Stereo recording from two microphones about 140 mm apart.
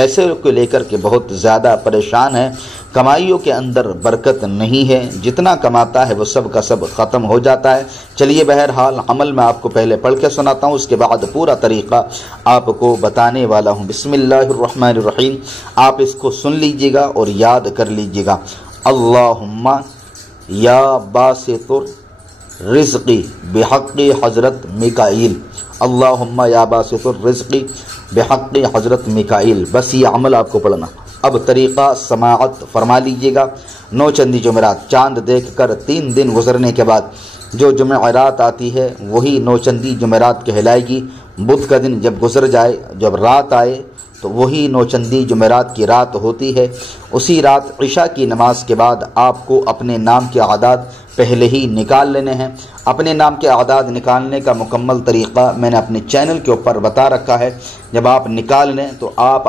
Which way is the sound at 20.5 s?
Centre (ahead or behind).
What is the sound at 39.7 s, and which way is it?
A man's voice, centre (ahead or behind).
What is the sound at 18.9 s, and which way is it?
A man's voice, centre (ahead or behind).